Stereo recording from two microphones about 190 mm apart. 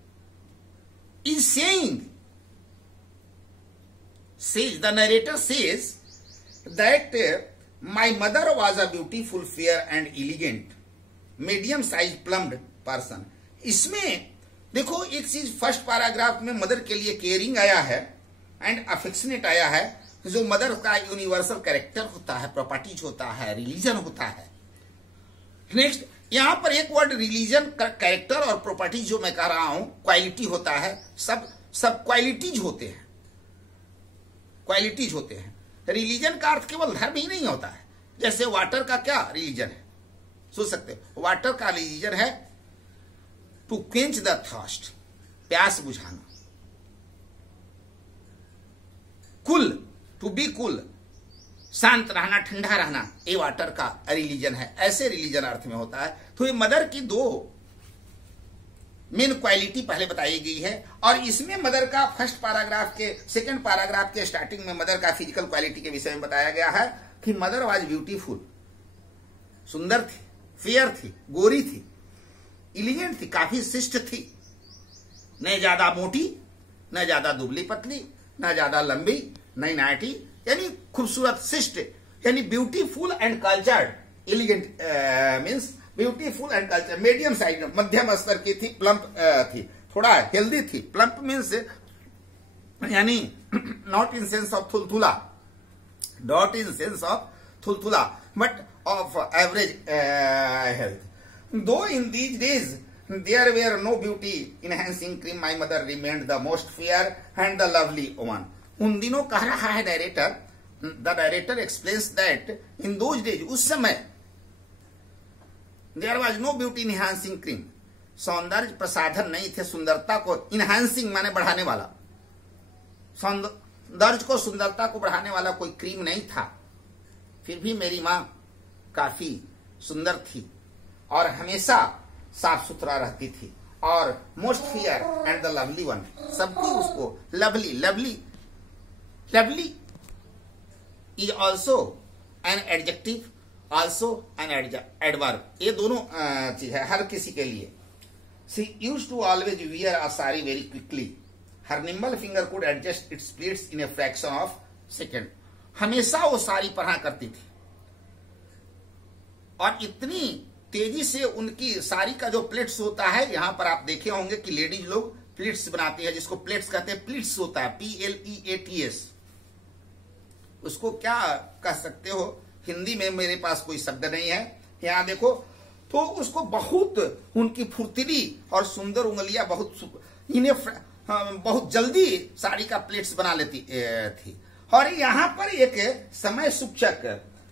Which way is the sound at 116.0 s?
Centre (ahead or behind).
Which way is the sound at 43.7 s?
Centre (ahead or behind).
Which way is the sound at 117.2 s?
Centre (ahead or behind).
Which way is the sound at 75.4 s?
Centre (ahead or behind).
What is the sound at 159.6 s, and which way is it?
Speech, centre (ahead or behind).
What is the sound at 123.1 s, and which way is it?
Speech, 5° left (ahead or behind).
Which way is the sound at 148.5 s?
5° right (ahead or behind).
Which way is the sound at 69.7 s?
5° left (ahead or behind).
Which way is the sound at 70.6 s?
Centre (ahead or behind).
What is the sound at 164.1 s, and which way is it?
Speech, 5° right (ahead or behind).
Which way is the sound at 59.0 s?
Centre (ahead or behind).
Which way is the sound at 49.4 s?
Centre (ahead or behind).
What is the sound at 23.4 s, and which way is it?
A man's voice, centre (ahead or behind).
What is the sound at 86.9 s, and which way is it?
Speech, 25° left (ahead or behind).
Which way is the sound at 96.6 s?
Centre (ahead or behind).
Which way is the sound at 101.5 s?
10° right (ahead or behind).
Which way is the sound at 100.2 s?
20° right (ahead or behind).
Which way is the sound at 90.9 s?
5° left (ahead or behind).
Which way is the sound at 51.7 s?
Centre (ahead or behind).